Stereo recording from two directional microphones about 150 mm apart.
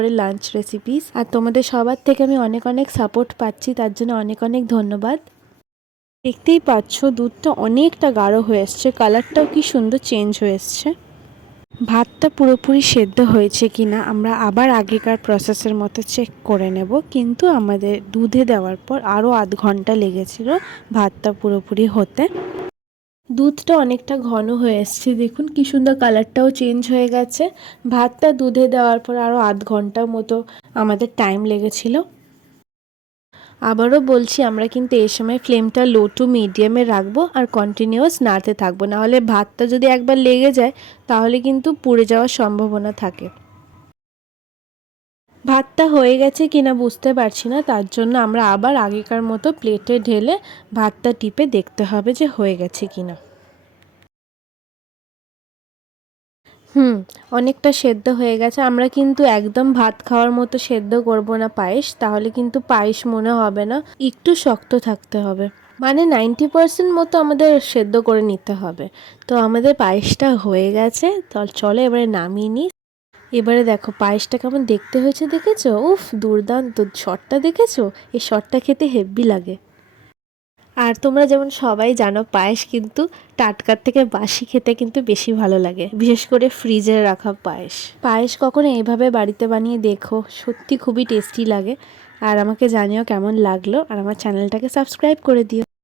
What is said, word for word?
Lunch recipes. আর তোমাদের সবার থেকে আমি অনেক অনেক সাপোর্ট পাচ্ছি, তার জন্য অনেক অনেক ধন্যবাদ। দেখতেই পাচ্ছ দুধটা অনেকটা গাঢ় হয়ে এসছে, কালারটাও কি সুন্দর চেঞ্জ হয়ে এসছে। ভাতটা পুরোপুরি সেদ্ধ হয়েছে কিনা আমরা আবার আগেকার প্রসেসের মতো চেক করে নেব, কিন্তু আমাদের দুধে দেওয়ার পর আরও আধ ঘন্টা লেগেছিল ভাতটা পুরোপুরি হতে। দুধটা অনেকটা ঘন হয়ে এসছে, দেখুন কি সুন্দর কালারটাও চেঞ্জ হয়ে গেছে। ভাতটা দুধে দেওয়ার পর আরও আধ ঘন্টার মতো আমাদের টাইম লেগেছিল। আবারও বলছি, আমরা কিন্তু এই সময় ফ্লেমটা লো টু মিডিয়ামে রাখবো আর কন্টিনিউয়াস নাড়তে থাকবো, নাহলে ভাতটা যদি একবার লেগে যায় তাহলে কিন্তু পুড়ে যাওয়ার সম্ভাবনা থাকে। ভাতটা হয়ে গেছে কিনা বুঝতে পারছি না, তার জন্য আমরা আবার আগেকার মতো প্লেটে ঢেলে ভাতটা টিপে দেখতে হবে যে হয়ে গেছে কিনা। হুম অনেকটা সেদ্ধ হয়ে গেছে। আমরা কিন্তু একদম ভাত খাওয়ার মতো সেদ্ধ করব না পায়েস, তাহলে কিন্তু পায়েস মনে হবে না, একটু শক্ত থাকতে হবে, মানে নাইনটি পার্সেন্ট মতো আমাদের সেদ্ধ করে নিতে হবে। তো আমাদের পায়েসটা হয়ে গেছে, তো চলো এবারে নামিয়ে নিই। এবারে দেখো পায়েসটা কেমন দেখতে হয়েছে, দেখেছো? উফ দুর্দান্ত, শটটা দেখেছো? এই শটটা খেতে হেভি লাগে। আর তোমরা যেমন সবাই জানো পায়েস কিন্তু টাটকার থেকে বাসি খেতে কিন্তু বেশি ভালো লাগে, বিশেষ করে ফ্রিজে রাখা পায়েস। পায়েস কখনো এইভাবে বাড়িতে বানিয়ে দেখো, সত্যি খুবই টেস্টি লাগে। আর আমাকে জানিও কেমন লাগলো, আর আমার চ্যানেলটাকে সাবস্ক্রাইব করে দিও।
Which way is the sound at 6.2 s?
45° right (ahead or behind).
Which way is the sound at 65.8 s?
35° right (ahead or behind).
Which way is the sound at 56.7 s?
25° right (ahead or behind).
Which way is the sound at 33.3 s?
35° right (ahead or behind).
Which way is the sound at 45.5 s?
45° right (ahead or behind).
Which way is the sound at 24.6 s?
55° right (ahead or behind).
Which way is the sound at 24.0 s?
35° right (ahead or behind).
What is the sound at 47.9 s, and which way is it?
A woman's voice, 40° right (ahead or behind).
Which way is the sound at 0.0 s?
45° right (ahead or behind).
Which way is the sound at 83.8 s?
50° right (ahead or behind).